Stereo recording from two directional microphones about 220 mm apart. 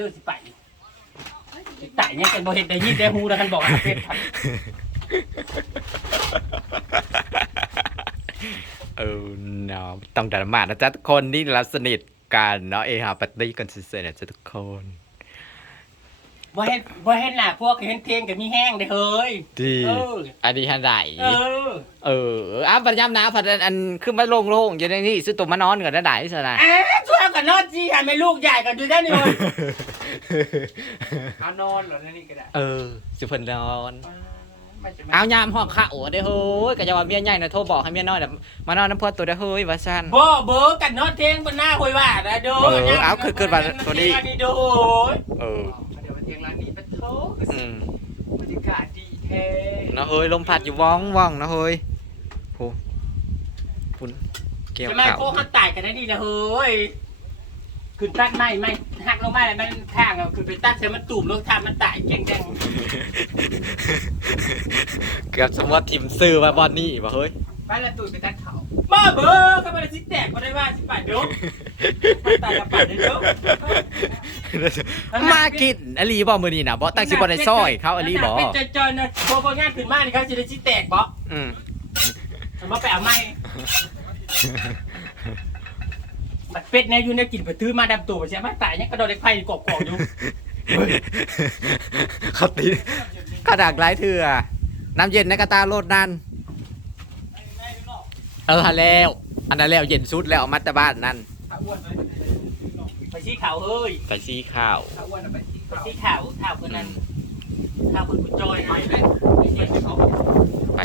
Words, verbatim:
เออสิไปตายเนี่ยจะบ่เห็นได้ยินได้ฮู้แล้วกันบอกอาเป็ดครับเออเนาะต้องดราม่านะจ๊ะทุกคนนี่เราสนิทกันเนาะเอฮาปาร์ตี้กันสุดๆนะจ๊ะทุกคนว่าเห็นว่าเห็นหน้าพวกเห็นเทียงกับมีแห้งได้เฮ้ยดีอันนี้ฮันได้เออเอออ้าวปัญญามน้ำผัดอันขึ้นมาโล่งๆอยู่ในนี่ซื้อตัวมานอนกันได้ใช่ไหมอ่ะช่วยกันนอนจีค่ะไม่ลูกใหญ่กันดูได้นี่เลยเอานอนหรอนี่ก็ได้เออสุพรรณนอนเอายามห้องข้าวได้เฮ้ยก็จะว่าเมียใหญ่นะโทรบอกให้เมียน้อยแบบมานอนน้ำพอตัวได้เฮ้ยว่าสั้นบ่เบอร์กันนอนเทียงบนหน้าคุยว่าได้ดูเออเอาคือเกิดวันตัวนี้ดูเออเทียงร้านนี้เป็นโถบรรยากาศดีแท้นะเฮ้ยลมพัดอยู่ว่องว่องนะเฮ้ยโหคุณเกี่ยวกับโค้งหักตายกันได้ดีนะเฮ้ยคือตัดไม้ไม้หักลงมาเลยมันข้างอ่ะคือไปตัดเสร็จมันตุ่มลงทำมันตายแกงแกงเกือบสมมติทีมซื้อมาบอลนี่ป่ะเฮ้ยไปละตุ่มไปตัดเขาบ้าเบ้อก็ไปละสิแตกมาได้ว่าสิป่าเดี๋ยวตายกับป่าเดี๋ยวมากินอลีบอกมือนี่นะบอตั้งสิบอลในซอยเขาอลีบอกเป็นจอยๆนะโบงานขึ้นมานี่เขาจะได้สิแตกบอกอืมมาไปเอาไม้มันเป็ดเนี่ยอยู่ในกินไปถือมาดำตัวไปใช่ไหมตายเนี่ยกระโดดเล็กไผ่กอกๆอยู่เขาตีกระดากไร้เถื่อน้ำเย็นในกระตาโลดนั่นเออแล้วอันนั้นแล้วเย็นสุดแล้วมัดตะบ้านนั่นไปชี้ข่าวเฮ้ยไปชี้ข่าวไปชี้ข่าวข่าวคนนั้นข่าวคนกุจอยไป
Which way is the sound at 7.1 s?
10° left (ahead or behind).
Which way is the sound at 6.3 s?
25° left (ahead or behind).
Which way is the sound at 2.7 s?
10° left (ahead or behind).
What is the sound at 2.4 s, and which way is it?
Speech, centre (ahead or behind).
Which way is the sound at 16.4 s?
10° left (ahead or behind).